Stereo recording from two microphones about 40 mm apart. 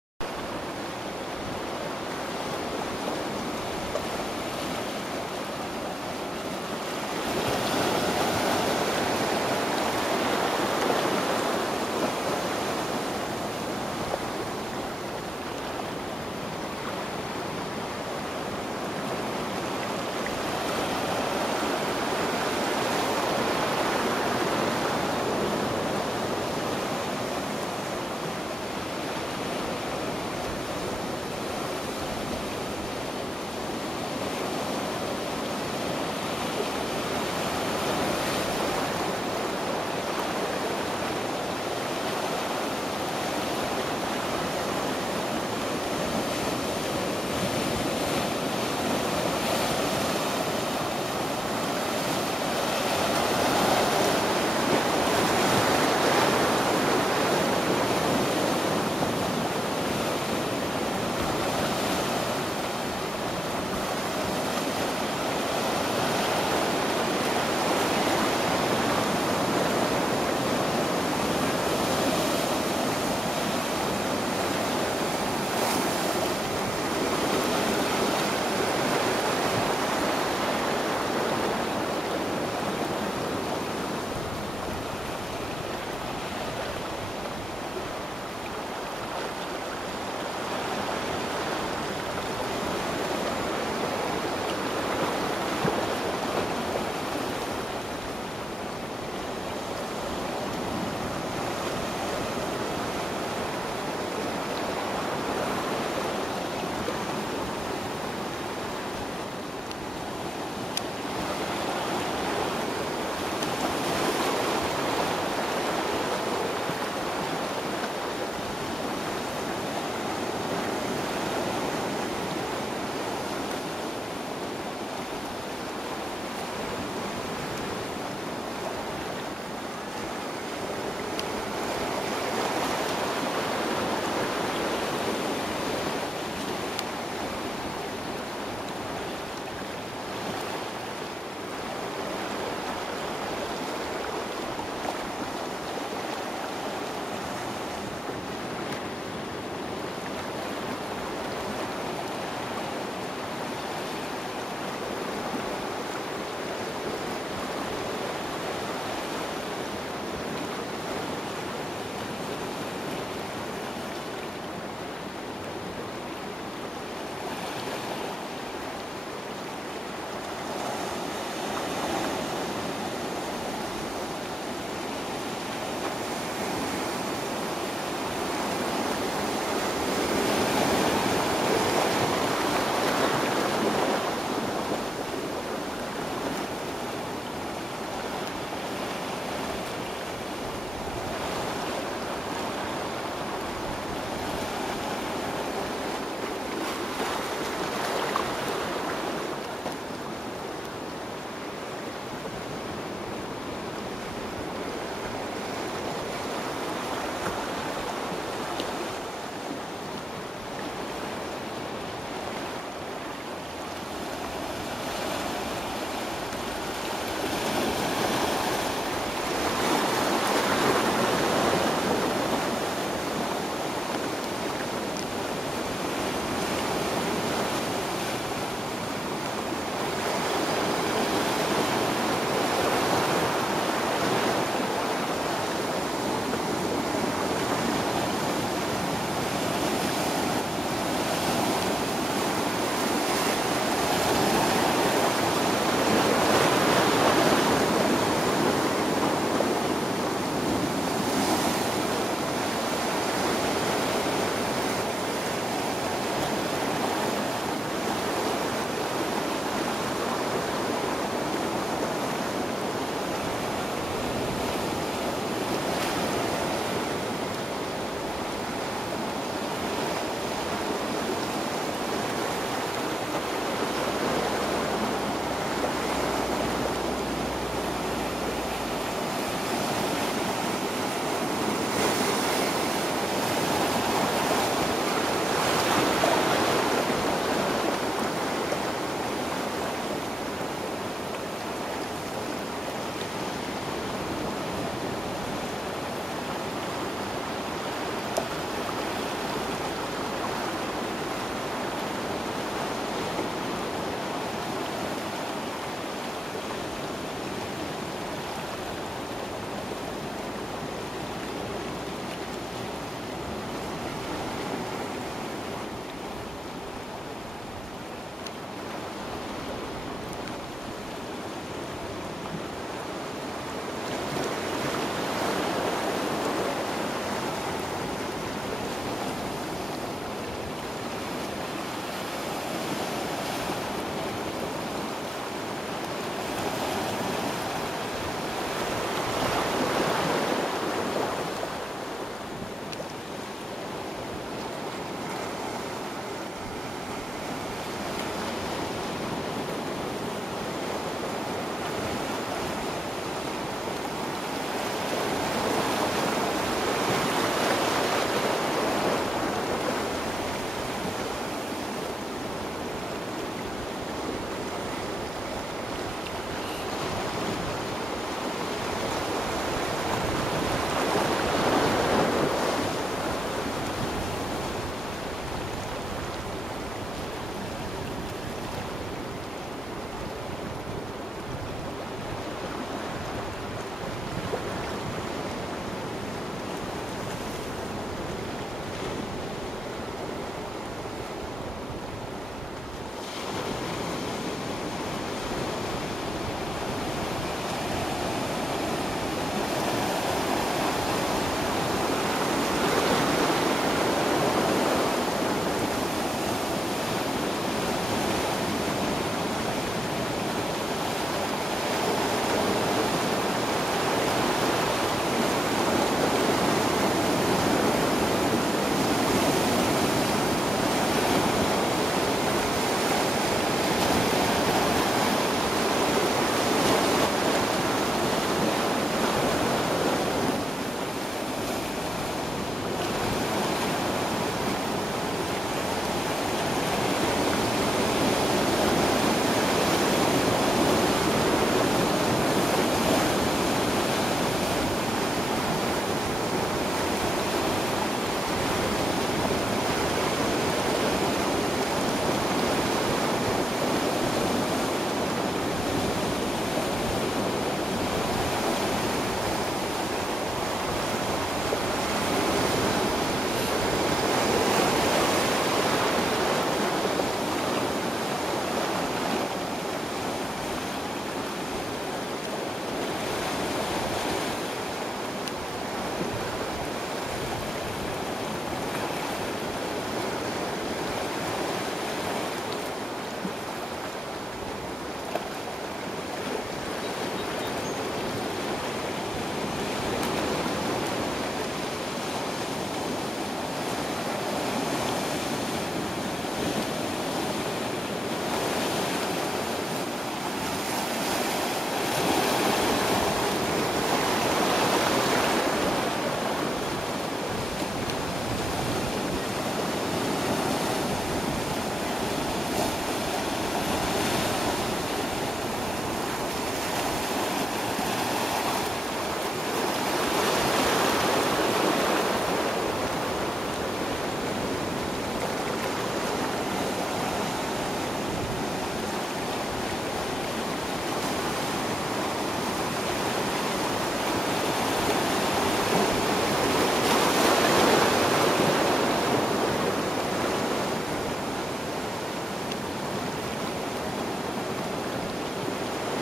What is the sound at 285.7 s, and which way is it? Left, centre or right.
Stream, centre.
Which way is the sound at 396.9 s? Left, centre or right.
Centre.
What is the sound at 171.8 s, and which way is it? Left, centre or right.
Vehicle, centre.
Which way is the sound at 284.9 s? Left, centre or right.
Centre.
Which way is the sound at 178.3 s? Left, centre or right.
Centre.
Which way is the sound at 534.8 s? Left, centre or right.
Centre.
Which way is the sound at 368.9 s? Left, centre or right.
Centre.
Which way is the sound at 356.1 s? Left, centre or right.
Centre.